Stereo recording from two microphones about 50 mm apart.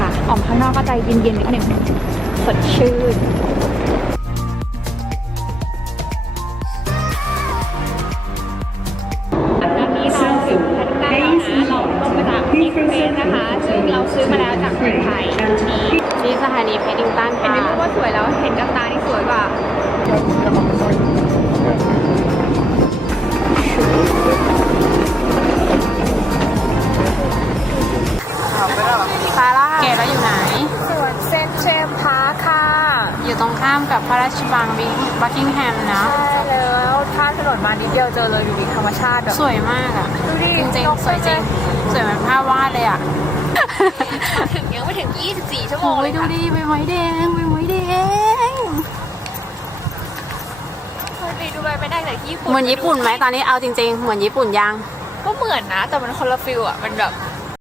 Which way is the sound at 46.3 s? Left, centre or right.
Centre.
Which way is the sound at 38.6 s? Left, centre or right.
Left.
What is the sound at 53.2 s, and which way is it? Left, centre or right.
A woman's voice, centre.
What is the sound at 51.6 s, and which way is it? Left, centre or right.
Speech, centre.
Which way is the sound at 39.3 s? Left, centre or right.
Centre.